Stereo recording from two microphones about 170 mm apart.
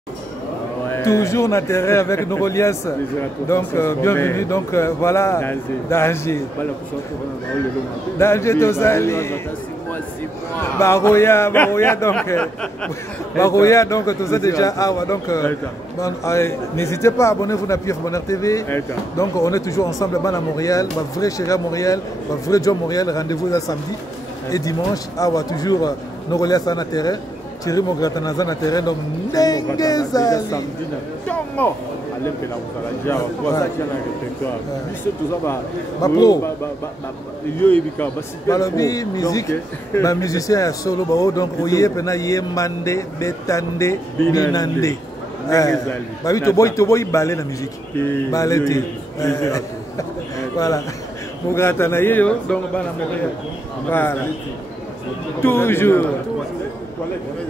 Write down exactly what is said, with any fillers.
Ouais. Toujours dans le terrain avec nos reliefs. Donc, euh, bienvenue. Donc, euh, voilà. Danger. Danger, Tosali. Baroya, Baroya, donc. Baroya, donc, tout ça déjà. Ah, donc, euh, bon, euh, n'hésitez pas à abonner-vous à P F Bonheur T V. Donc, on est toujours ensemble à Montréal. Ma vraie chérie à Montréal. Ma vraie John Montréal. Rendez-vous là samedi et dimanche. Ah, toujours euh, nos reliefs à terrain. Thierry Mogratanaza na terrain donc Nengezali samedi na tongo alempe la uzala kwa ça qui a un répertoire biso tout ça ba ba pro ba yo ebika ba super balobi musique ba musicien ya solo ba donc oye pena yemande betande binande Nengezali ba bito boy to boy balé na musique balé te voilà Mogratana yo donc ba na Montréal voilà toujours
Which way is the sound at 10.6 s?
15° left (ahead or behind).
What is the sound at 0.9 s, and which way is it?
Speech, 15° left (ahead or behind).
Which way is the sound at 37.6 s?
10° left (ahead or behind).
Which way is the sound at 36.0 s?
20° left (ahead or behind).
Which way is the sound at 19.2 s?
20° left (ahead or behind).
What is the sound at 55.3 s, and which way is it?
A man's voice, 15° left (ahead or behind).